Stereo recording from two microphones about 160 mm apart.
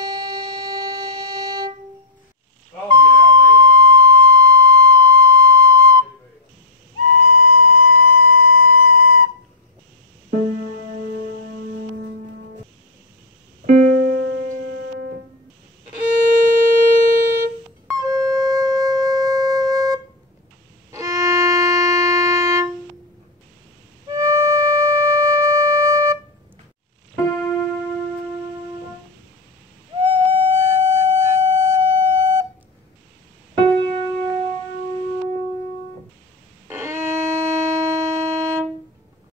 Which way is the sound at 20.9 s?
20° right (ahead or behind).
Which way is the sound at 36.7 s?
15° right (ahead or behind).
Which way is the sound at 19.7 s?
20° right (ahead or behind).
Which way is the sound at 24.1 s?
20° right (ahead or behind).